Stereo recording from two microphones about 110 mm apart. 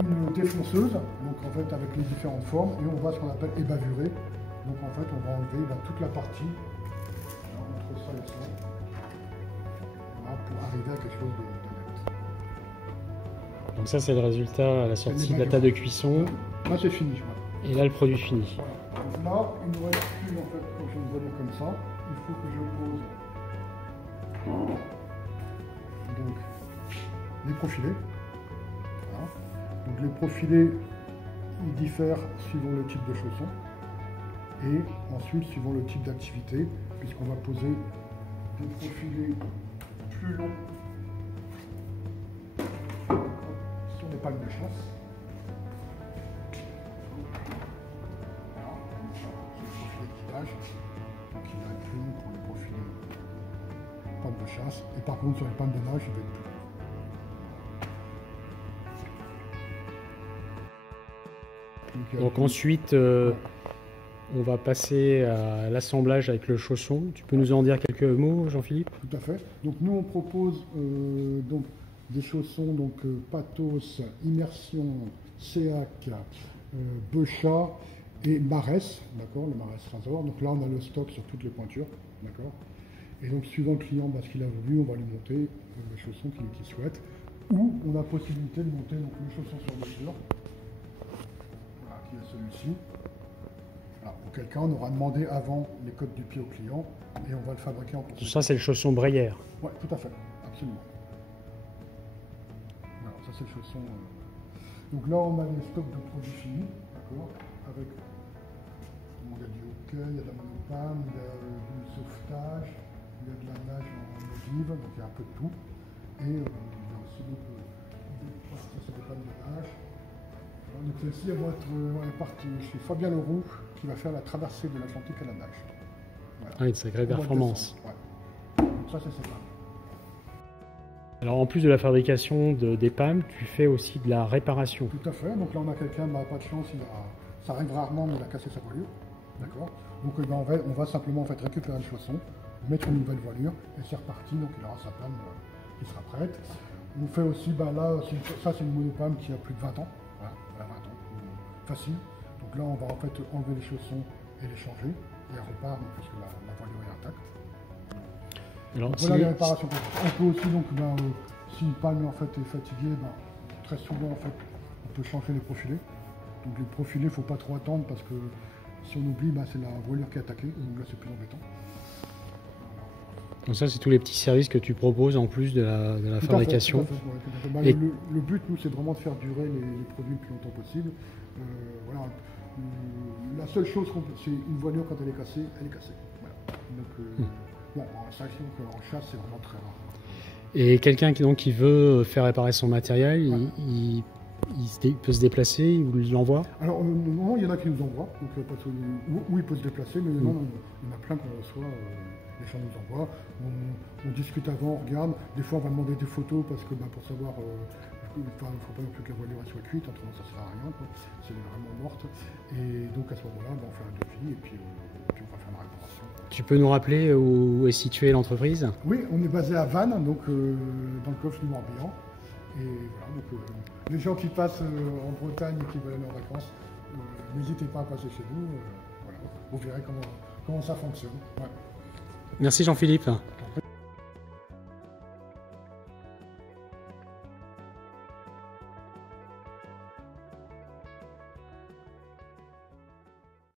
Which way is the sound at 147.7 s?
5° left (ahead or behind).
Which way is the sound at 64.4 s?
5° right (ahead or behind).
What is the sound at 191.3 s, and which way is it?
Speech, 10° right (ahead or behind).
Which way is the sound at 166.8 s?
20° right (ahead or behind).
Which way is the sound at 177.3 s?
20° right (ahead or behind).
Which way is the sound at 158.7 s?
10° right (ahead or behind).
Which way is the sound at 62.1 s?
Centre (ahead or behind).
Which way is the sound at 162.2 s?
5° left (ahead or behind).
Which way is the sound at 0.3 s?
5° left (ahead or behind).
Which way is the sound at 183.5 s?
Centre (ahead or behind).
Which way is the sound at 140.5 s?
35° right (ahead or behind).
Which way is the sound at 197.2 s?
15° right (ahead or behind).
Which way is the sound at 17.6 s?
Centre (ahead or behind).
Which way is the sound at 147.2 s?
10° right (ahead or behind).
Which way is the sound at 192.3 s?
30° right (ahead or behind).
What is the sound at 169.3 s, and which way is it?
Speech, 20° right (ahead or behind).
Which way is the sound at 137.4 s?
20° right (ahead or behind).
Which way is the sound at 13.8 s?
Centre (ahead or behind).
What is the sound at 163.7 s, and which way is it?
Speech, 15° right (ahead or behind).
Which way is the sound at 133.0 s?
10° right (ahead or behind).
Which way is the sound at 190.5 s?
30° right (ahead or behind).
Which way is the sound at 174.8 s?
20° right (ahead or behind).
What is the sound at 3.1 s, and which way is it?
A man's voice, 20° right (ahead or behind).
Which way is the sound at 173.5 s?
15° right (ahead or behind).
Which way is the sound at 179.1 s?
Centre (ahead or behind).